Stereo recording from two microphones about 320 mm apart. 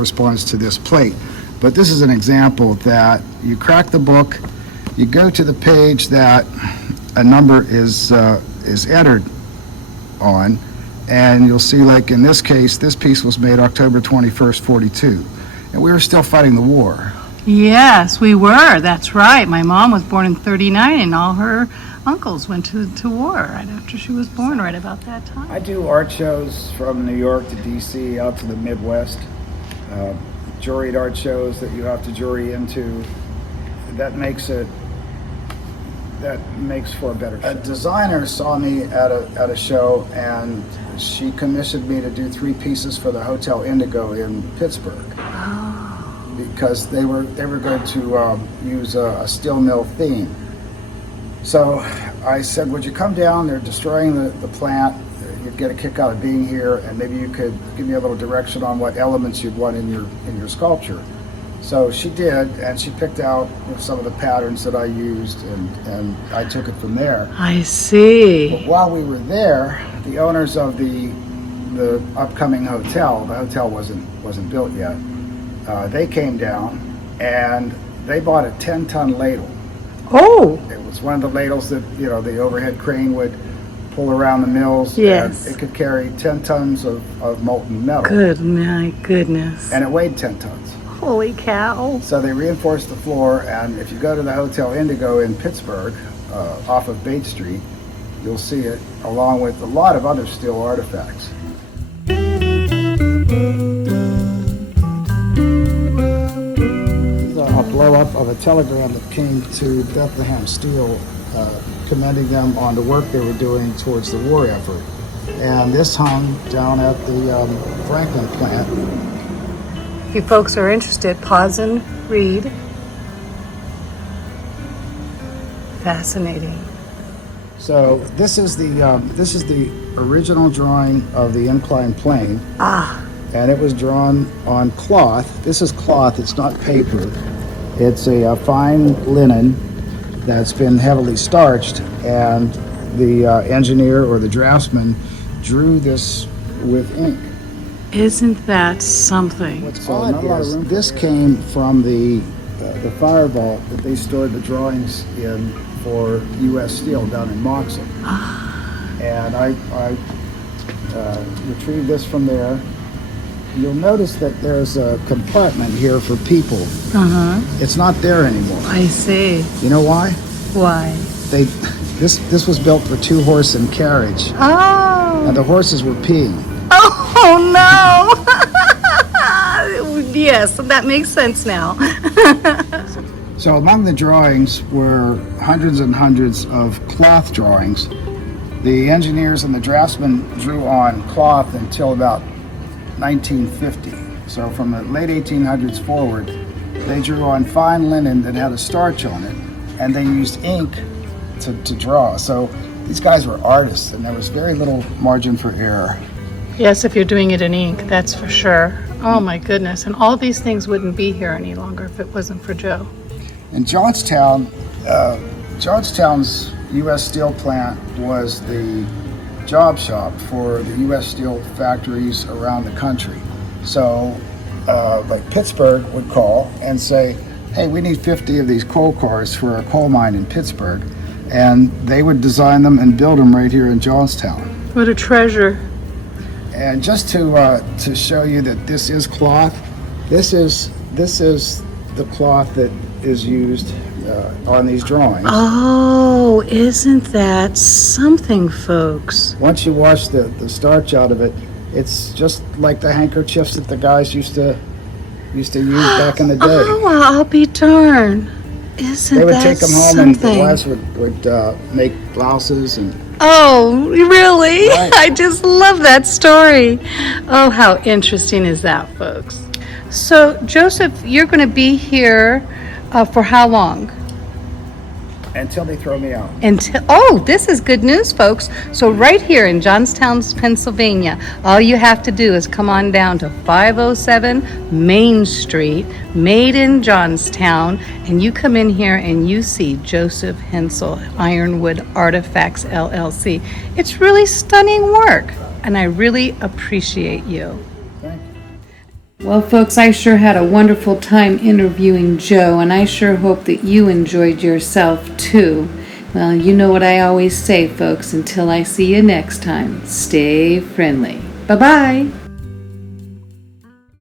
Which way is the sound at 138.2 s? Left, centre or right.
Centre.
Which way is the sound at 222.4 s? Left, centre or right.
Centre.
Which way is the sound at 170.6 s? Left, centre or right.
Centre.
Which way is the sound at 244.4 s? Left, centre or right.
Right.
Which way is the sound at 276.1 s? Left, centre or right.
Centre.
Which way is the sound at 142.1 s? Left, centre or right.
Centre.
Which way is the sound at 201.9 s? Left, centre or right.
Centre.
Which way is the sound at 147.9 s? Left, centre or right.
Centre.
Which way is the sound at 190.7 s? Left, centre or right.
Centre.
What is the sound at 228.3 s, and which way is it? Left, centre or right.
A man's voice, right.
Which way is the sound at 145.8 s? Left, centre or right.
Centre.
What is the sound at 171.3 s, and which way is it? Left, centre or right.
Speech, centre.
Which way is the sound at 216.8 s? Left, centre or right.
Centre.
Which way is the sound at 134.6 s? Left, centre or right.
Left.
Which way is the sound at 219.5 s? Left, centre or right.
Centre.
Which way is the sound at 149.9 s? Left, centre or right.
Centre.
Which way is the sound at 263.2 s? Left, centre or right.
Centre.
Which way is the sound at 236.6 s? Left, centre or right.
Right.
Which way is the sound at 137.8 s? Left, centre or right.
Centre.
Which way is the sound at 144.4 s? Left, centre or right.
Left.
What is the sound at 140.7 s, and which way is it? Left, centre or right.
Speech, centre.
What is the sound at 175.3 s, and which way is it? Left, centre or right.
Speech, centre.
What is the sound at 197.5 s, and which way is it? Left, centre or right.
Speech, centre.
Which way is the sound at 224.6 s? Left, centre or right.
Centre.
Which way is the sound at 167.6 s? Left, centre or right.
Centre.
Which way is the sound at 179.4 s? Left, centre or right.
Centre.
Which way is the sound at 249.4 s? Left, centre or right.
Right.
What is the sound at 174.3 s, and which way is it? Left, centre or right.
Speech, centre.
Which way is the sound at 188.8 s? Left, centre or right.
Right.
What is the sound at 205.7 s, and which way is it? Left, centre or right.
Speech, centre.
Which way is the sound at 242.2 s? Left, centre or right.
Right.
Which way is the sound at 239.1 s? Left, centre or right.
Right.